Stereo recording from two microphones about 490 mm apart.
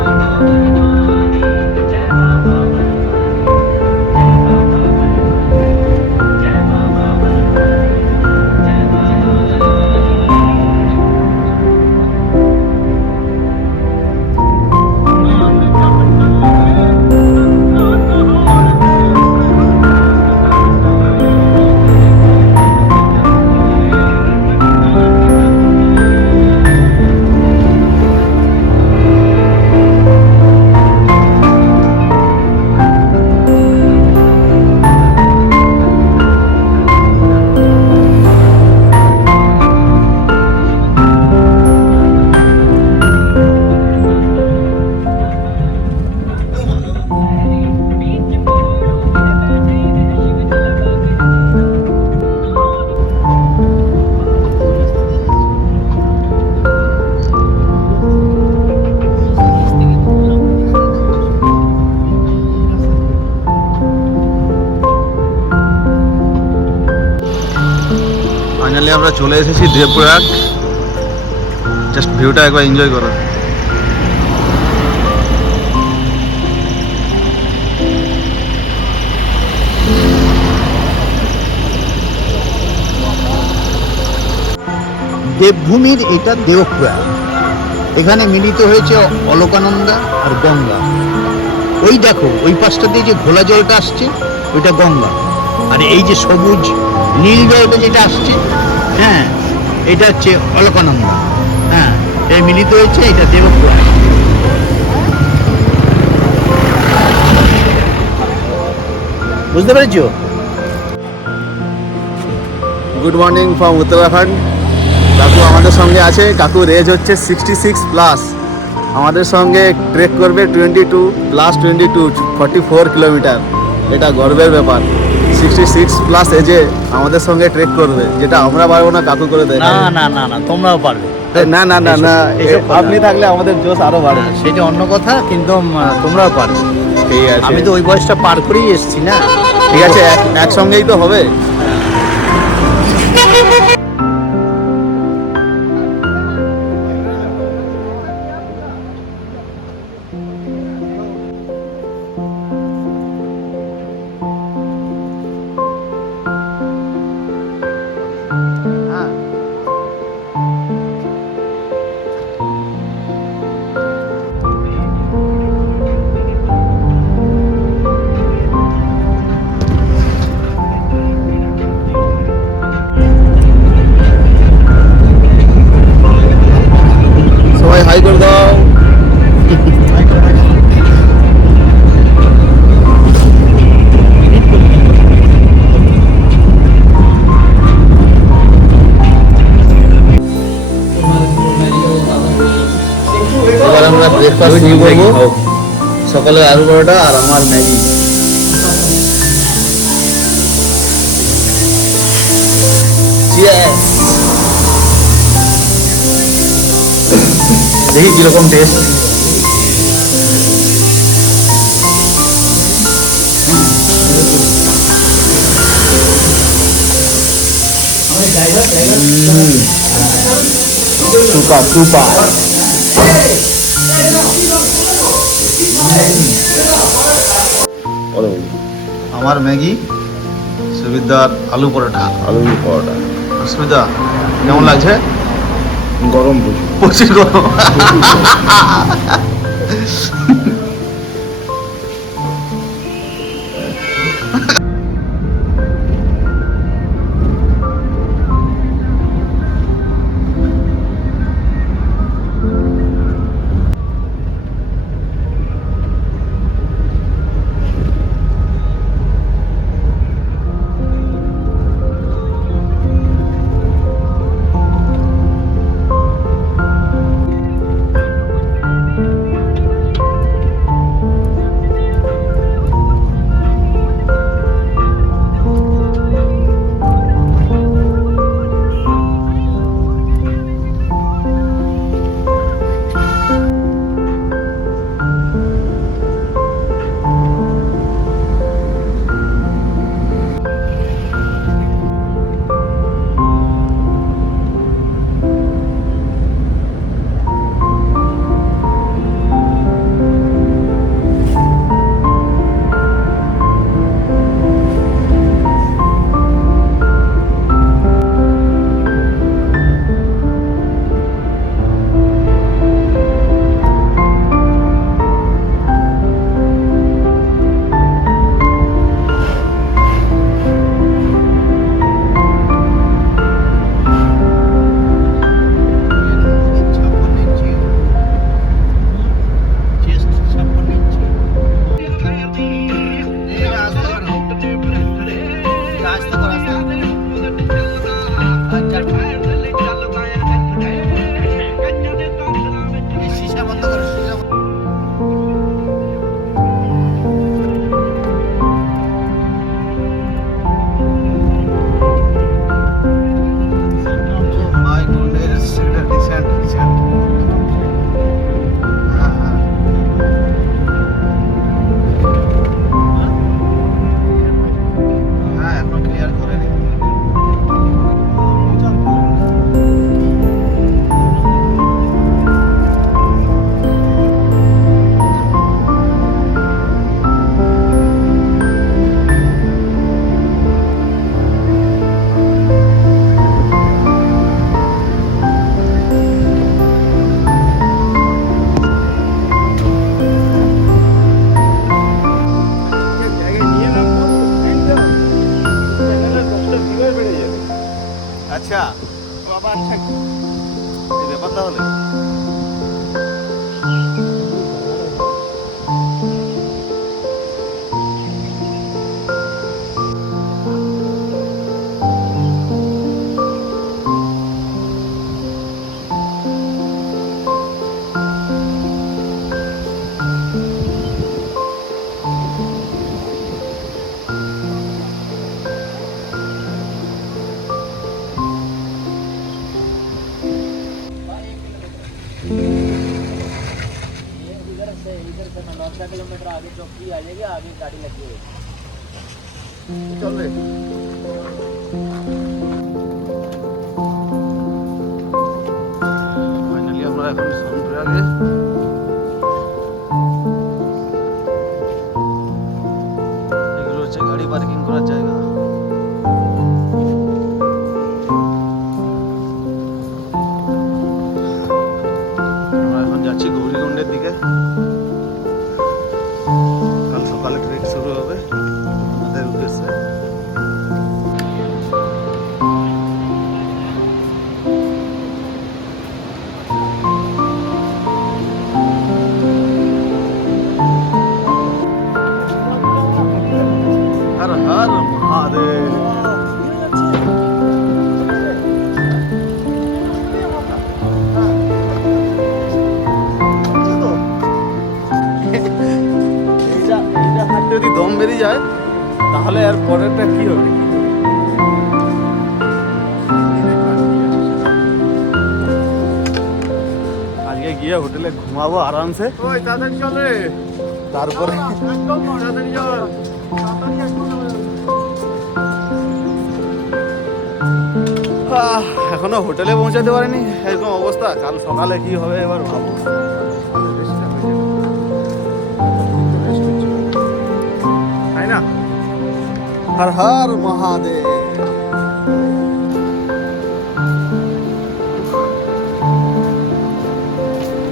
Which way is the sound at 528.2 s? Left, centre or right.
Centre.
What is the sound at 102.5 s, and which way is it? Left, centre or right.
Speech, centre.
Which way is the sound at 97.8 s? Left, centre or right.
Centre.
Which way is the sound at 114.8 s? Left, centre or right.
Centre.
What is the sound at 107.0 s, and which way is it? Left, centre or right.
Vehicle, centre.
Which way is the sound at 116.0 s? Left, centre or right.
Centre.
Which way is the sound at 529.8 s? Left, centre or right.
Centre.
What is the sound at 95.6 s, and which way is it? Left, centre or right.
Speech, centre.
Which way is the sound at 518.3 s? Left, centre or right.
Centre.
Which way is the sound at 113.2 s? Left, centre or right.
Centre.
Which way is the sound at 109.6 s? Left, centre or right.
Centre.